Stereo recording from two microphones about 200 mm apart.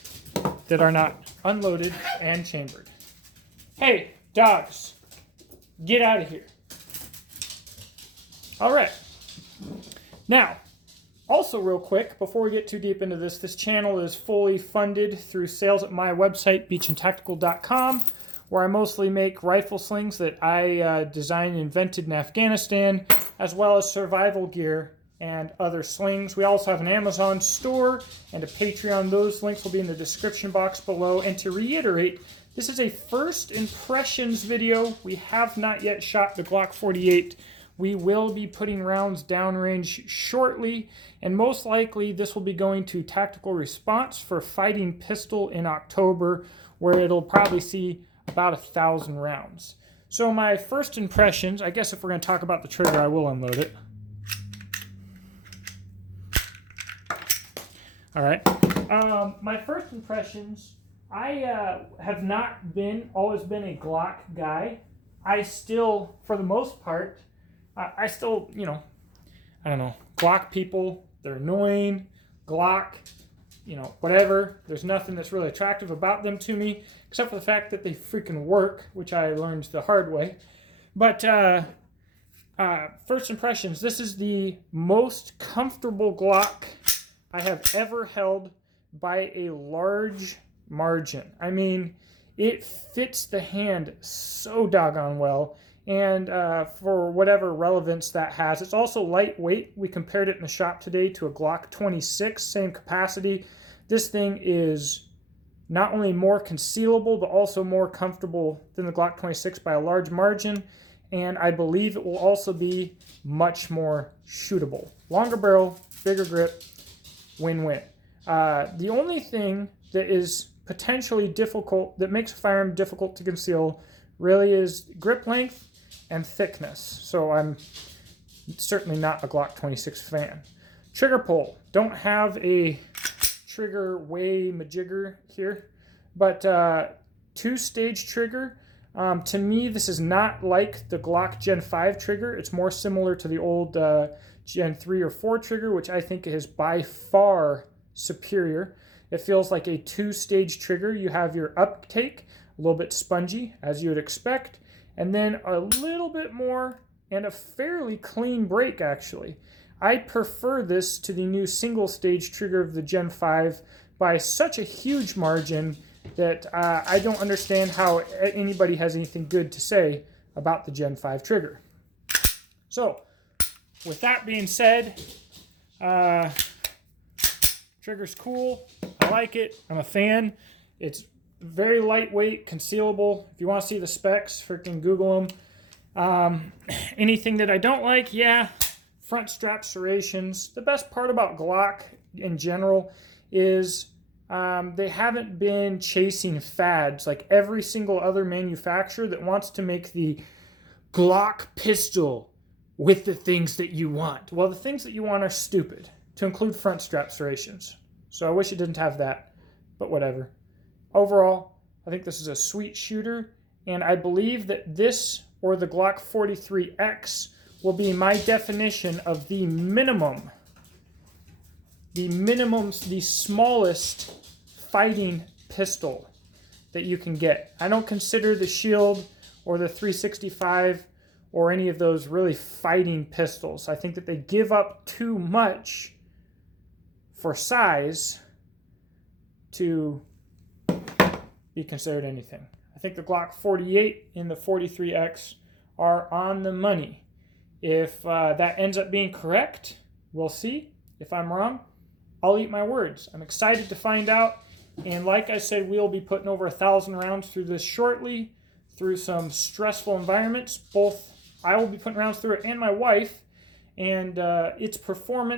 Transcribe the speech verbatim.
that are not unloaded and chambered. Hey, dogs, get out of here. All right. Now, also real quick, before we get too deep into this, this channel is fully funded through sales at my website, beach and tactical dot com, where I mostly make rifle slings that I uh, designed and invented in Afghanistan, as well as survival gear and other slings. We also have an Amazon store and a Patreon. Those links will be in the description box below. And to reiterate, this is a first impressions video. We have not yet shot the Glock forty-eight. We will be putting rounds downrange shortly, and most likely this will be going to Tactical Response for Fighting Pistol in October, where it'll probably see about a thousand rounds. So my first impressions, I guess if we're going to talk about the trigger, I will unload it. All right. Um, my first impressions, I uh, have not been, always been a Glock guy. I still, for the most part, uh, I still, you know, I don't know, Glock people, they're annoying. Glock, you know, whatever. There's nothing that's really attractive about them to me, except for the fact that they freaking work, which I learned the hard way. But uh, uh, first impressions, this is the most comfortable Glock I have ever held by a large margin. I mean, it fits the hand so doggone well, and uh, for whatever relevance that has. It's also lightweight. We compared it in the shop today to a Glock twenty-six, same capacity. This thing is not only more concealable, but also more comfortable than the Glock twenty-six by a large margin, and I believe it will also be much more shootable. Longer barrel, bigger grip, win-win. Uh, the only thing that is potentially difficult, that makes a firearm difficult to conceal, really is grip length and thickness. So I'm certainly not a Glock twenty-six fan. Trigger pull. Don't have a trigger way majigger here, but uh, two-stage trigger. Um, to me, this is not like the Glock Gen five trigger. It's more similar to the old uh, Gen three or four trigger, which I think is by far superior. It feels like a two-stage trigger. You have your uptake, a little bit spongy, as you would expect, and then a little bit more and a fairly clean break, actually. I prefer this to the new single-stage trigger of the Gen five by such a huge margin that uh, I don't understand how anybody has anything good to say about the Gen five trigger. So, with that being said, uh, trigger's cool. I like it. I'm a fan. It's very lightweight, concealable. If you want to see the specs, freaking Google them. Um, anything that I don't like, yeah, front strap serrations. The best part about Glock in general is um, they haven't been chasing fads like every single other manufacturer that wants to make the Glock pistol with the things that you want. Well, the things that you want are stupid, to include front strap serrations. So I wish it didn't have that, but whatever. Overall, I think this is a sweet shooter, and I believe that this or the Glock forty-three X will be my definition of the minimum, the minimum, the smallest fighting pistol that you can get. I don't consider the Shield or the three sixty-five or any of those really fighting pistols. I think that they give up too much for size to be considered anything. I think the Glock forty-eight and the forty-three X are on the money. If uh, that ends up being correct, we'll see. If I'm wrong, I'll eat my words. I'm excited to find out. And like I said, we'll be putting over a thousand rounds through this shortly, through some stressful environments. Both I will be putting rounds through it and my wife. And uh, its performance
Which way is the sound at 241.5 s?
20° right (ahead or behind).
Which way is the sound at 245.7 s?
25° right (ahead or behind).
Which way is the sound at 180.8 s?
20° right (ahead or behind).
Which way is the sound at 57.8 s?
45° right (ahead or behind).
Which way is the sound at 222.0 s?
20° right (ahead or behind).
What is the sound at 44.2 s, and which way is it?
Speech, 20° right (ahead or behind).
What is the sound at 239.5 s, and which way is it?
Speech, 20° right (ahead or behind).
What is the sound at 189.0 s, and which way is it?
Speech, 25° right (ahead or behind).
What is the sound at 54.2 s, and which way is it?
Scissors, 45° right (ahead or behind).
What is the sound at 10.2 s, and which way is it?
Speech, 25° right (ahead or behind).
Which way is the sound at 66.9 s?
10° left (ahead or behind).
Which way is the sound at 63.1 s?
10° right (ahead or behind).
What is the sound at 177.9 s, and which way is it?
Speech, 45° right (ahead or behind).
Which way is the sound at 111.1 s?
20° right (ahead or behind).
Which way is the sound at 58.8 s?
55° right (ahead or behind).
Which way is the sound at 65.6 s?
Centre (ahead or behind).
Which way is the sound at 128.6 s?
15° right (ahead or behind).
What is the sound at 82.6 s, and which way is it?
Speech, 30° right (ahead or behind).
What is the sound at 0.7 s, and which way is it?
Speech, 35° right (ahead or behind).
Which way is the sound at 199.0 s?
20° right (ahead or behind).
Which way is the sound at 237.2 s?
15° right (ahead or behind).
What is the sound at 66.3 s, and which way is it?
Speech, 10° left (ahead or behind).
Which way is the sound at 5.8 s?
30° right (ahead or behind).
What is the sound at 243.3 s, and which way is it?
Speech, 20° right (ahead or behind).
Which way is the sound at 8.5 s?
20° right (ahead or behind).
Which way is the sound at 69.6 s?
35° right (ahead or behind).